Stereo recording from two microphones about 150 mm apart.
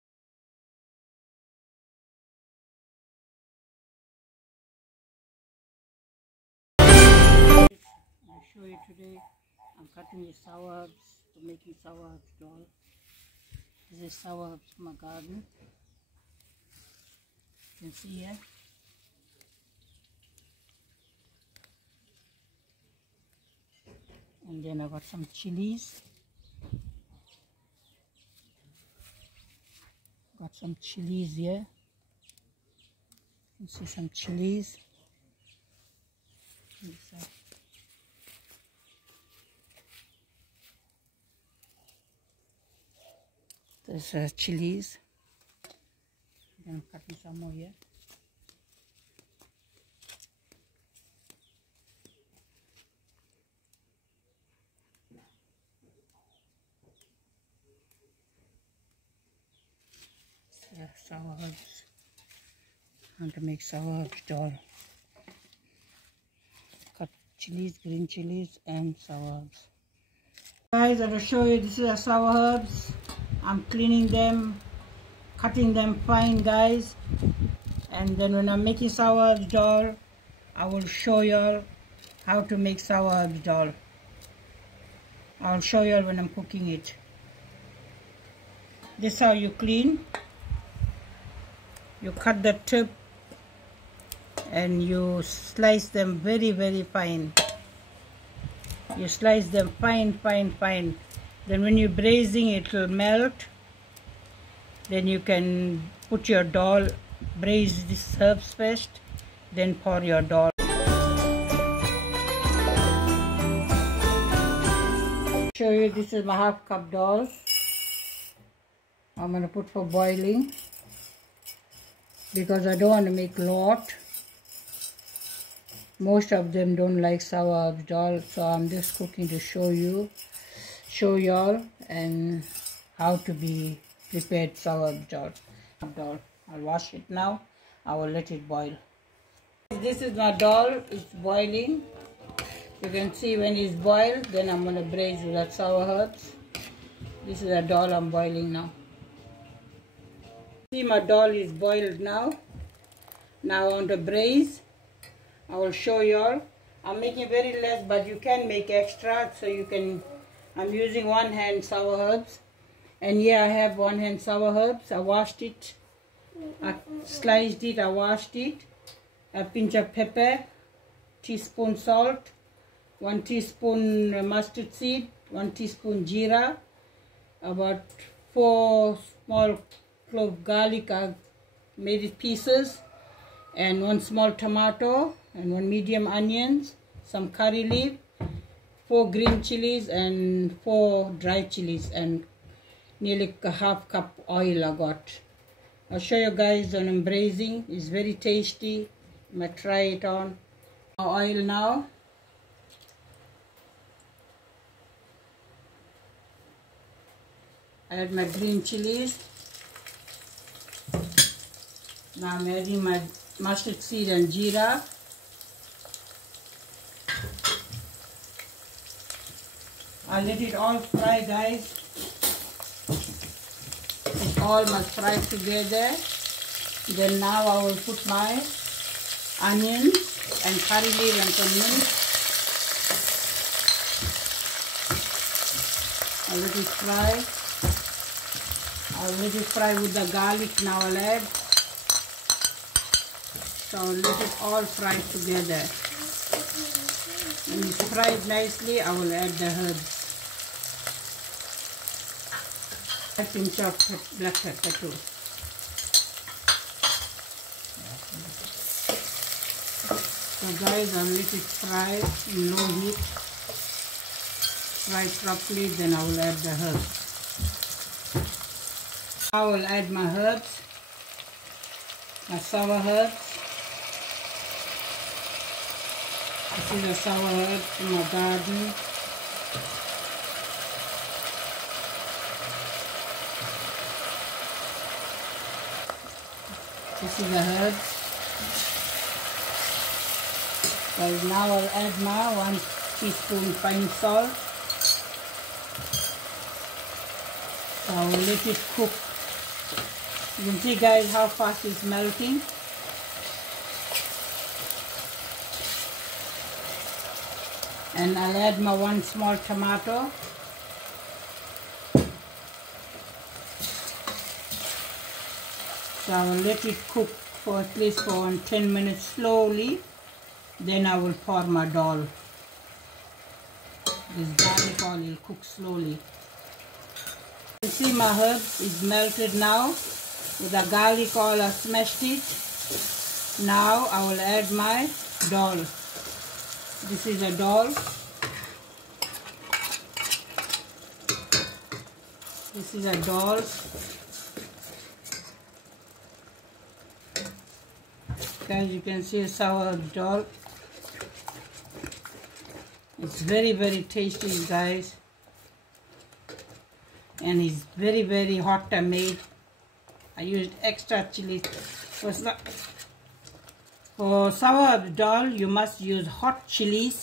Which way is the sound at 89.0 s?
60° right (ahead or behind).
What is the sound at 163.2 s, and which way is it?
Speech, 50° left (ahead or behind).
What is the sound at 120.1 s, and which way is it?
Speech, 90° left.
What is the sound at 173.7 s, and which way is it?
Speech, 90° left.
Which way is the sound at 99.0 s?
10° left (ahead or behind).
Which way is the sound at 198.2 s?
90° left.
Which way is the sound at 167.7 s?
90° left.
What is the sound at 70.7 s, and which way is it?
Speech, 30° right (ahead or behind).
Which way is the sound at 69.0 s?
75° right (ahead or behind).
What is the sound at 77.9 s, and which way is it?
Speech, 30° right (ahead or behind).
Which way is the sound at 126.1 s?
90° left.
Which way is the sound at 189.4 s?
90° left.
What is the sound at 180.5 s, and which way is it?
Speech, 90° left.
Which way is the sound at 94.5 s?
20° left (ahead or behind).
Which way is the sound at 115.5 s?
50° left (ahead or behind).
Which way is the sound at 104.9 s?
5° left (ahead or behind).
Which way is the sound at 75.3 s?
35° right (ahead or behind).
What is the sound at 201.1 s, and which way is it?
Speech, 20° left (ahead or behind).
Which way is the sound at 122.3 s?
90° left.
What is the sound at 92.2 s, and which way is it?
Speech, 15° left (ahead or behind).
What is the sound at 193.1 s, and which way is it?
Speech, 90° left.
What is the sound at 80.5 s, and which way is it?
Speech, 90° right.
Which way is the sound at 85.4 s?
80° right.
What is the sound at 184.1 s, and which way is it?
Speech, 90° left.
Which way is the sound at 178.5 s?
30° left (ahead or behind).